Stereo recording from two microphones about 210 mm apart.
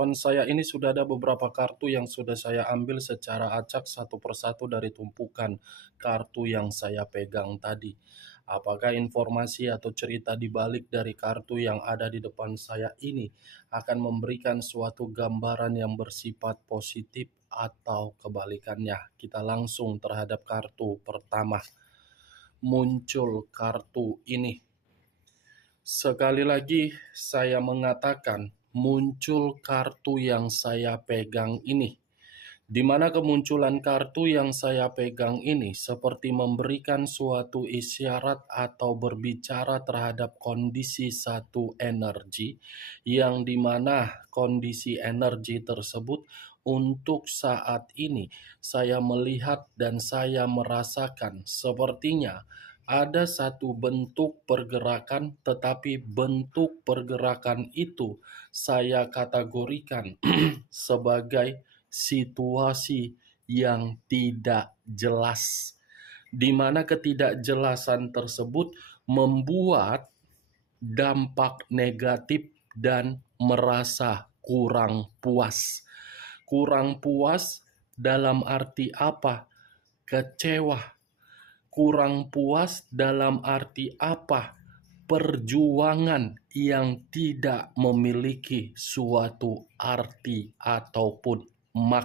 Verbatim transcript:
Depan saya ini sudah ada beberapa kartu yang sudah saya ambil secara acak satu persatu dari tumpukan kartu yang saya pegang tadi. Apakah informasi atau cerita di balik dari kartu yang ada di depan saya ini akan memberikan suatu gambaran yang bersifat positif atau kebalikannya? Kita langsung terhadap kartu pertama. Muncul kartu ini. Sekali lagi saya mengatakan, muncul kartu yang saya pegang ini, di mana kemunculan kartu yang saya pegang ini seperti memberikan suatu isyarat atau berbicara terhadap kondisi satu energi, yang dimana kondisi energi tersebut untuk saat ini saya melihat dan saya merasakan sepertinya ada satu bentuk pergerakan, tetapi bentuk pergerakan itu saya kategorikan sebagai situasi yang tidak jelas, di mana ketidakjelasan tersebut membuat dampak negatif dan merasa kurang puas. Kurang puas dalam arti apa? Kecewa. Kurang puas dalam arti apa? Perjuangan yang tidak memiliki suatu arti ataupun makna.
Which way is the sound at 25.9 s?
45° right (ahead or behind).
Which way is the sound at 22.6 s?
55° right (ahead or behind).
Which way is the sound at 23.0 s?
50° right (ahead or behind).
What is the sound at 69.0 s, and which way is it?
Speech, 45° right (ahead or behind).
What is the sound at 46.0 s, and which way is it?
Speech, 45° right (ahead or behind).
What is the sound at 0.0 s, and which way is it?
Speech, 45° right (ahead or behind).